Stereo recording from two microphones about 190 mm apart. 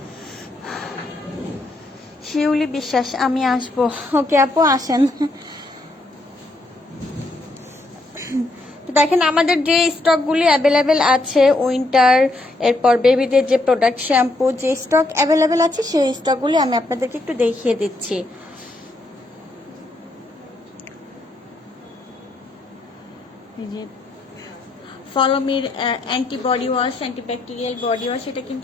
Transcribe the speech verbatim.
শিউলি বিশ্বাস, আমি আসবো। ওকে আপু আসেন। দেখেন আমাদের যে স্টকগুলি অ্যাভেলেবেল আছে উইন্টার, এরপর বেবিদের যে প্রোডাক্ট শ্যাম্পু, যে স্টক অ্যাভেলেবেল আছে সেই স্টকগুলি আমি আপনাদেরকে একটু দেখিয়ে দিচ্ছি। Follow Mir anti body wash, anti bacterial body wash, এটা কিন্তু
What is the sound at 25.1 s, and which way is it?
A woman's voice, 25° left (ahead or behind).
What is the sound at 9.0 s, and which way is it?
A woman's voice, 5° right (ahead or behind).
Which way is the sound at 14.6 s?
15° right (ahead or behind).